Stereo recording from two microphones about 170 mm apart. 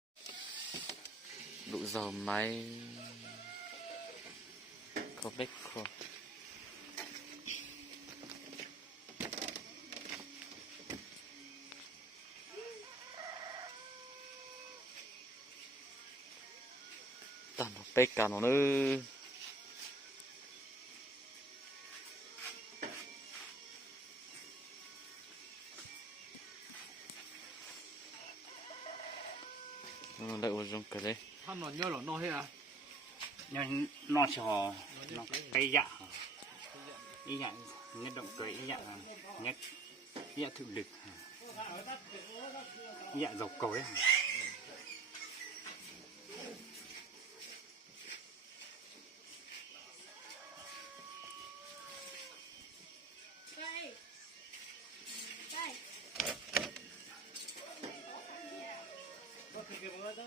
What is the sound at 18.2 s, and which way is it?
Speech, 15° left (ahead or behind).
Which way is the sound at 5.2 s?
Centre (ahead or behind).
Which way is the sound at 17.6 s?
15° left (ahead or behind).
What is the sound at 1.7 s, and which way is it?
Speech, centre (ahead or behind).